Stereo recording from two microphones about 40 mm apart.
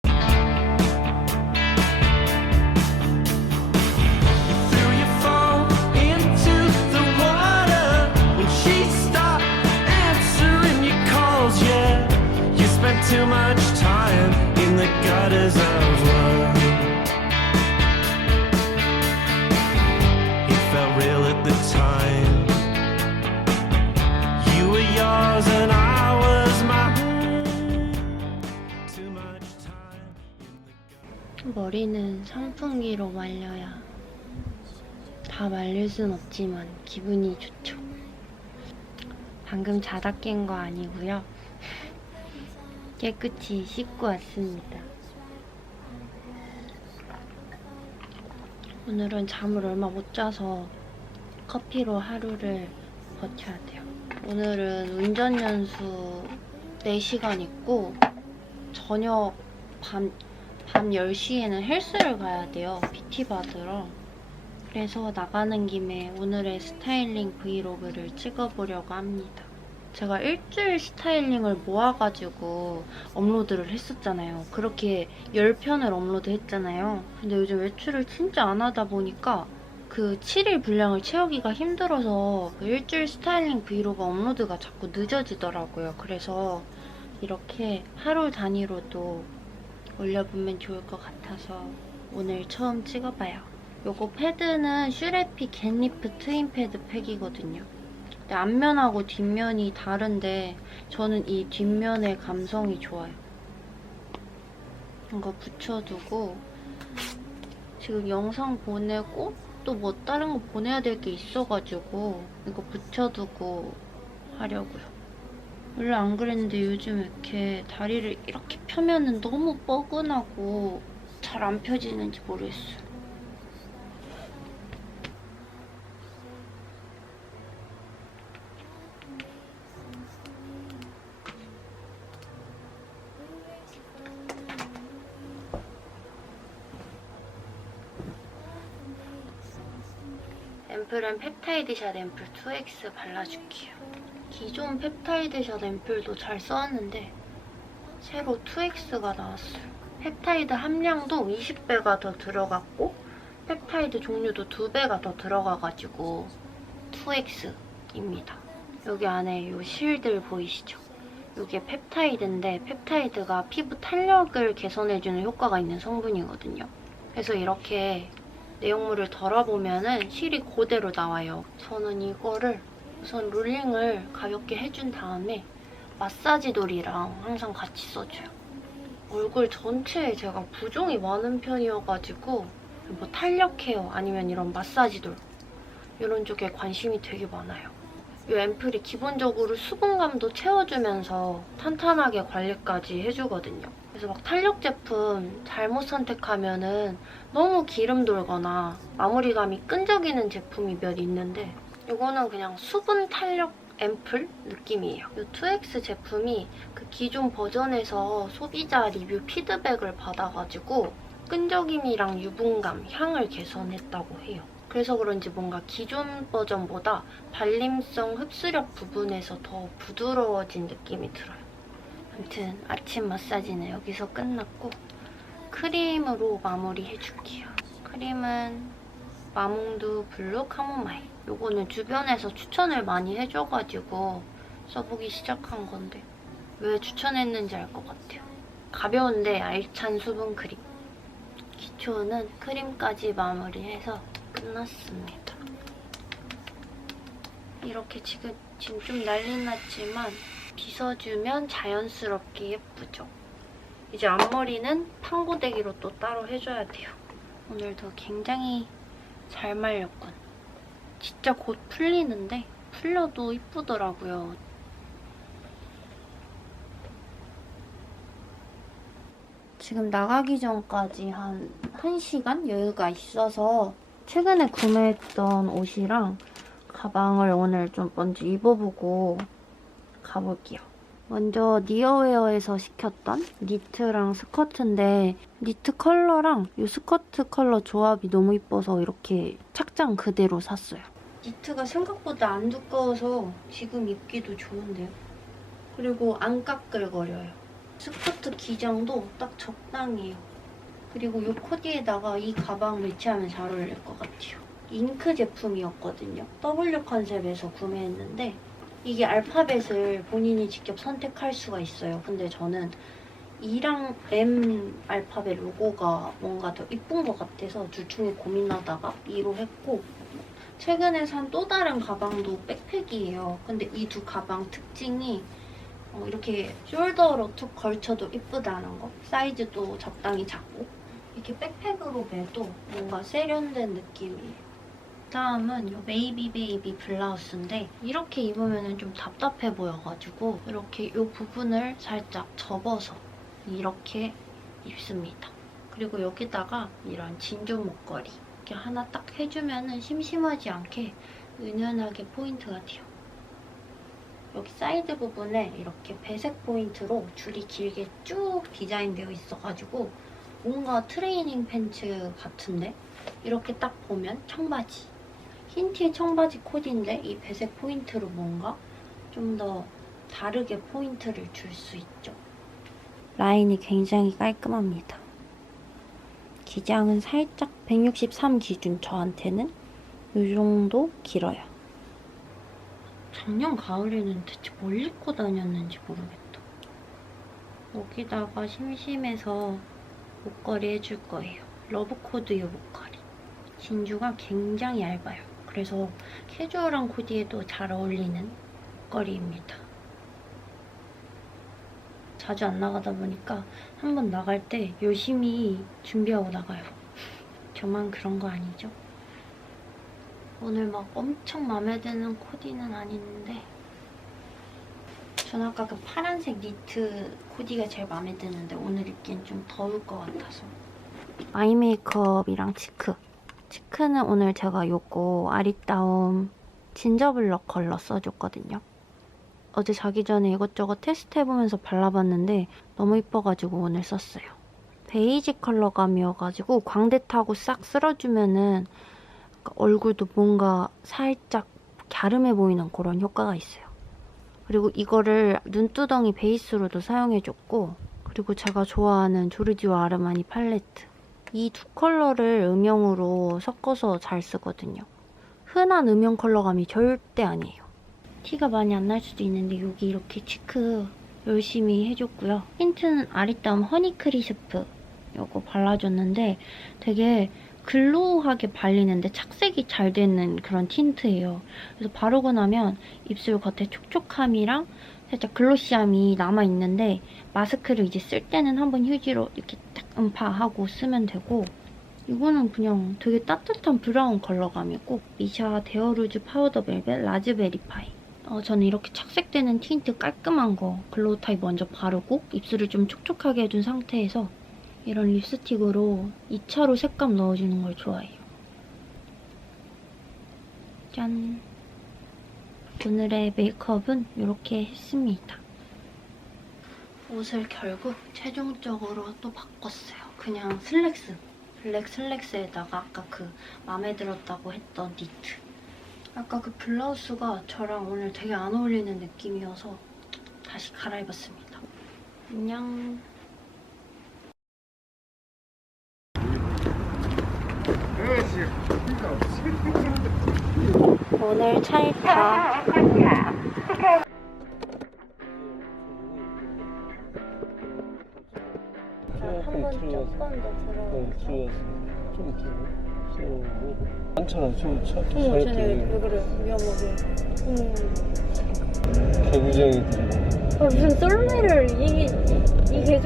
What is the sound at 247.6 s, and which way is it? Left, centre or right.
A woman's voice, centre.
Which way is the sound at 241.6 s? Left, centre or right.
Centre.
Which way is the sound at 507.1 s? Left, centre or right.
Centre.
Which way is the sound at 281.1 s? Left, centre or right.
Left.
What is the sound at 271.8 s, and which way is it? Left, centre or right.
A woman's voice, left.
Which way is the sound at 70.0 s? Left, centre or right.
Centre.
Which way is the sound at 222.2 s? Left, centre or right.
Centre.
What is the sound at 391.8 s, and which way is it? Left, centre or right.
A woman's voice, centre.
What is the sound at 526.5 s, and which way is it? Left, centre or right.
Vehicle, centre.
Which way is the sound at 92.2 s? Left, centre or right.
Centre.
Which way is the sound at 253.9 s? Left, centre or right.
Centre.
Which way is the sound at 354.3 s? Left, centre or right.
Centre.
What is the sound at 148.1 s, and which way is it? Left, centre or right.
A woman's voice, centre.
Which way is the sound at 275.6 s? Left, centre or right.
Left.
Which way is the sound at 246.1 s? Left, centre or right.
Centre.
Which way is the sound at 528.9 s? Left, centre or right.
Centre.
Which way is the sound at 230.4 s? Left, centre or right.
Centre.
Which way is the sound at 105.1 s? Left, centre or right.
Centre.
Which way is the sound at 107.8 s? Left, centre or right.
Centre.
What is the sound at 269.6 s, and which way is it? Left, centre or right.
A woman's voice, centre.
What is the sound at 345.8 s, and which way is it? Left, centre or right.
A woman's voice, centre.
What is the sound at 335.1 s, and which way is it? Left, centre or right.
A woman's voice, centre.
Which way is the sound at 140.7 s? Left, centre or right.
Centre.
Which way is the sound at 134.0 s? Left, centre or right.
Centre.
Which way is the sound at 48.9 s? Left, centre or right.
Centre.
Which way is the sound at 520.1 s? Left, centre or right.
Centre.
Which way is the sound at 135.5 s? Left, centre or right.
Left.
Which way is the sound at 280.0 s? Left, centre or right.
Left.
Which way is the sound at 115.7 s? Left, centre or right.
Centre.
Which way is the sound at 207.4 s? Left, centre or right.
Centre.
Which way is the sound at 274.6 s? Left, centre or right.
Centre.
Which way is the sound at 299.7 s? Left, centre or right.
Centre.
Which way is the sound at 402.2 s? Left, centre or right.
Centre.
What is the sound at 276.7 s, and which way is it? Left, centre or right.
Speech, left.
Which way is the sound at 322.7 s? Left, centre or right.
Centre.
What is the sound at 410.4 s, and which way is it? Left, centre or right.
A woman's voice, centre.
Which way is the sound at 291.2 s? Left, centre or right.
Centre.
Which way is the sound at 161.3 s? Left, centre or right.
Centre.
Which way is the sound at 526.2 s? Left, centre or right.
Centre.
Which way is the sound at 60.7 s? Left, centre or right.
Centre.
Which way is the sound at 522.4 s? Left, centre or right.
Centre.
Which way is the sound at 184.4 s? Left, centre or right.
Centre.